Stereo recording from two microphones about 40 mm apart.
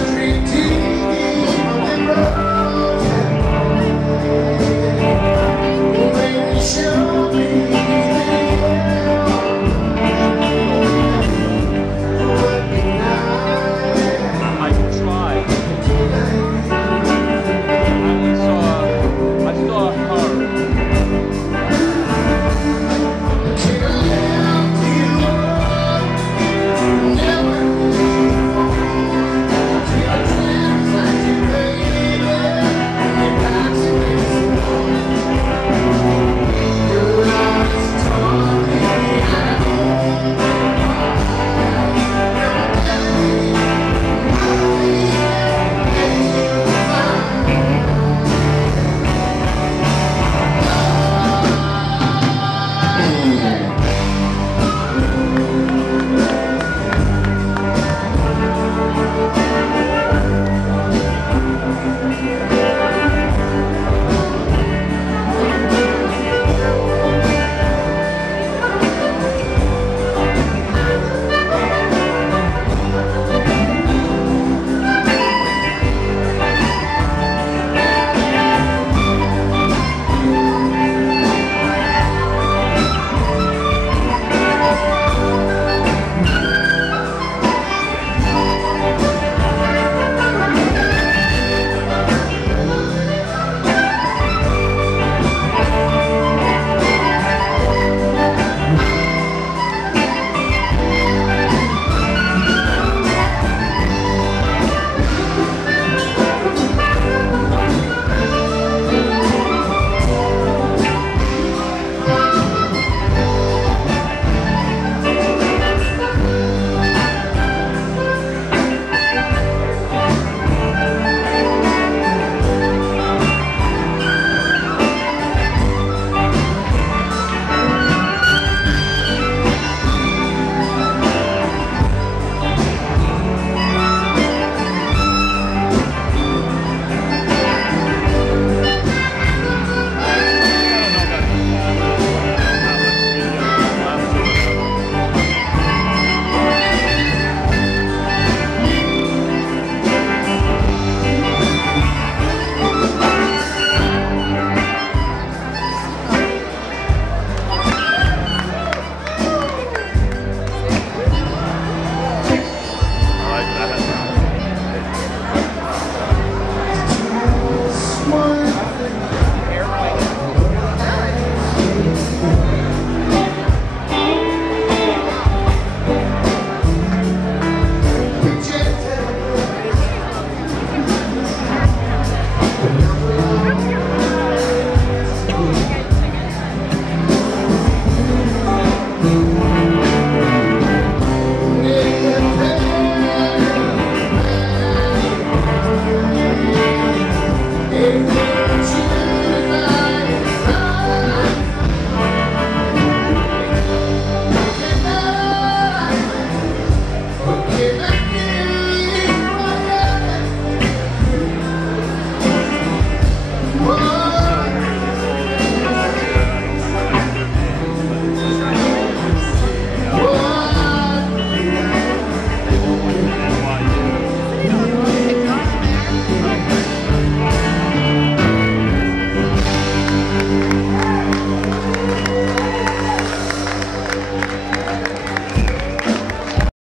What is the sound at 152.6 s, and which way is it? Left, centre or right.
Music, centre.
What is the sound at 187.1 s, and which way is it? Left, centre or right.
Music, centre.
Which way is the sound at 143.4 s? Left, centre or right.
Centre.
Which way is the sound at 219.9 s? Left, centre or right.
Centre.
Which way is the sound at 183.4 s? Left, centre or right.
Centre.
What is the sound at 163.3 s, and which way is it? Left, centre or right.
Music, centre.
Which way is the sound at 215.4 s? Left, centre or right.
Centre.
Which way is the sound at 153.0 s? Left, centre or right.
Centre.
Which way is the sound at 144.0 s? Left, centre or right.
Centre.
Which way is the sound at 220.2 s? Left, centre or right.
Centre.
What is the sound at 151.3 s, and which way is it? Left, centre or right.
Music, centre.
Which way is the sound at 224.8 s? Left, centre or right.
Left.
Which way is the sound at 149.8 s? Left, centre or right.
Left.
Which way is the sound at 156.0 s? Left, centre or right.
Centre.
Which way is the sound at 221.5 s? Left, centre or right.
Left.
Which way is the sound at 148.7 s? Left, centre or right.
Centre.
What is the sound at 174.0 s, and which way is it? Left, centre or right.
Music, centre.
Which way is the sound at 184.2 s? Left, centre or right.
Centre.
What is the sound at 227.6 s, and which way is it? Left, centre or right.
Music, left.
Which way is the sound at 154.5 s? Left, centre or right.
Left.